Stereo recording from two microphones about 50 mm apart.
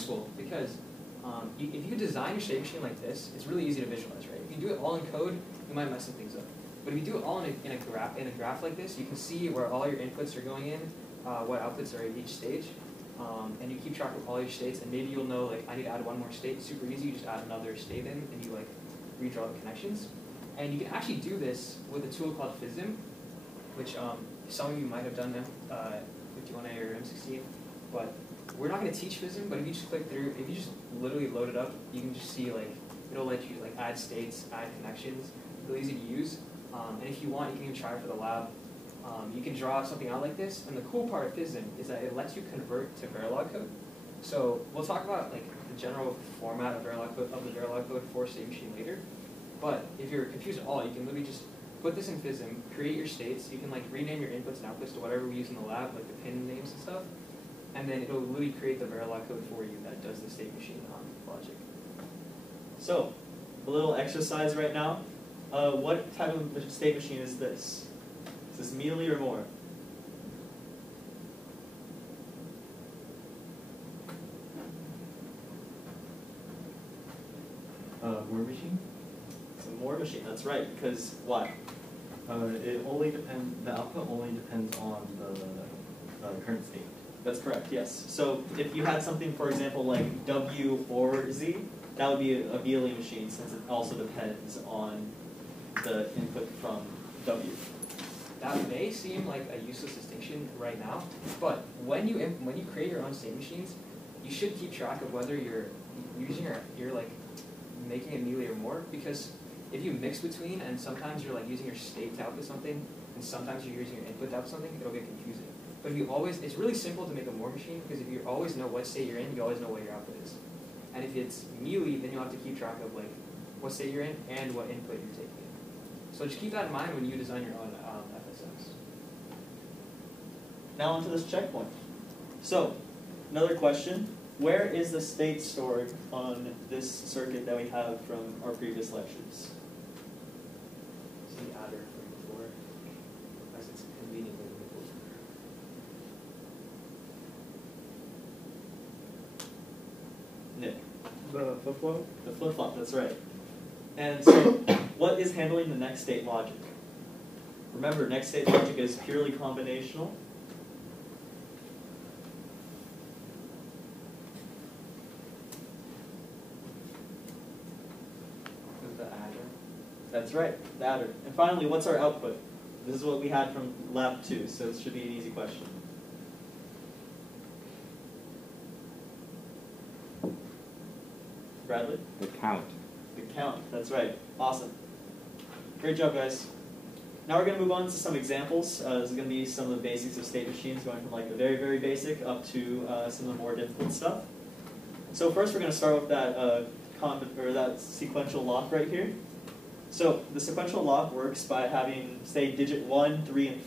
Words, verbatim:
useful because um, you, if you design your state machine like this, it's really easy to visualize, right? If you do it all in code, you might mess some things up. But if you do it all in a, in a graph in a graph like this, you can see where all your inputs are going in, uh, what outputs are at each stage, um, and you keep track of all your states. And maybe you'll know, like, I need to add one more state. It's super easy. You just add another state in, and you like redraw the connections. And you can actually do this with a tool called Physdim, which um, some of you might have done now, uh, fifty-one A or M sixteen. But we're not going to teach Physdim. But if you just click through, if you just literally load it up, you can just see, like, it'll let you like add states, add connections. Really easy to use. Um, and if you want, you can even try it for the lab. Um, you can draw something out like this. And the cool part of Physdim is that it lets you convert to Verilog code. So we'll talk about like the general format of Verilog code, of the Verilog code for state machine later. But if you're confused at all, you can literally just put this in Physdim, create your states. You can like rename your inputs and outputs to whatever we use in the lab, like the pin names and stuff. And then it'll literally create the Verilog code for you that does the state machine um, logic. So, a little exercise right now. Uh, what type of state machine is this? Is this Mealy or Moore? Uh, Moore machine? It's a Moore machine, that's right, because why? Uh, it only depends, the output only depends on the uh, current state. That's correct, yes. So if you had something, for example, like W or Z, that would be a, a Mealy machine since it also depends on the input from W. That may seem like a useless distinction right now, but when you when you create your own state machines, you should keep track of whether you're using or you're like making it Mealy or Moore, because if you mix between and sometimes you're like using your state to output something and sometimes you're using your input to output something, it'll get confusing. But if you always, it's really simple to make a Moore machine because if you always know what state you're in, you always know what your output is. And if it's Mealy, then you'll have to keep track of like what state you're in and what input you're taking in. So just keep that in mind when you design your own um, F S Ms. Now onto this checkpoint. So, another question. Where is the state stored on this circuit that we have from our previous lectures? It's the adder from before, as it's conveniently labeled. Nick. The flip-flop? The flip-flop, that's right. And so, what is handling the next state logic? Remember, next state logic is purely combinational. The adder. That's right, the adder. And finally, what's our output? This is what we had from lab two, so this should be an easy question. Bradley? The count. The count, that's right. Awesome. Great job, guys. Now we're going to move on to some examples. Uh, this is going to be some of the basics of state machines, going from like the very, very basic up to uh, some of the more difficult stuff. So first we're going to start with that, uh, or that sequential lock right here. So the sequential lock works by having, say, digit one, three, and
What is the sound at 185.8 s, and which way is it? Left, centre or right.
A man's voice, centre.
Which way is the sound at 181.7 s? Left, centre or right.
Centre.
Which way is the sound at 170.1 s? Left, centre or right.
Centre.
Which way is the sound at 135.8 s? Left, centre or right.
Centre.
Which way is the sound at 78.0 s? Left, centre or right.
Centre.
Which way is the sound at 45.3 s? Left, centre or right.
Centre.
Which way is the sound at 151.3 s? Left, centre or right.
Centre.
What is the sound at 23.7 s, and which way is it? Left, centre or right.
Speech, centre.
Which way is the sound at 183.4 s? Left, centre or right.
Centre.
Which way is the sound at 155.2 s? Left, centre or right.
Centre.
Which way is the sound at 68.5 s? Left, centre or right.
Centre.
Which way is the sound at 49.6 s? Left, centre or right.
Centre.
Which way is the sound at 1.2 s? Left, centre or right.
Centre.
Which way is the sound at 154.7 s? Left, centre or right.
Centre.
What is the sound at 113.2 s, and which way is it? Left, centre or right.
Speech, centre.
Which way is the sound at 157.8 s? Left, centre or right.
Centre.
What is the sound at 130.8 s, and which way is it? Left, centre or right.
Speech, centre.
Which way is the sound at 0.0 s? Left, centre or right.
Centre.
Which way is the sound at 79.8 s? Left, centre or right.
Centre.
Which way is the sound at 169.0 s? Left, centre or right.
Centre.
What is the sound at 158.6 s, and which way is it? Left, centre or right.
Speech, centre.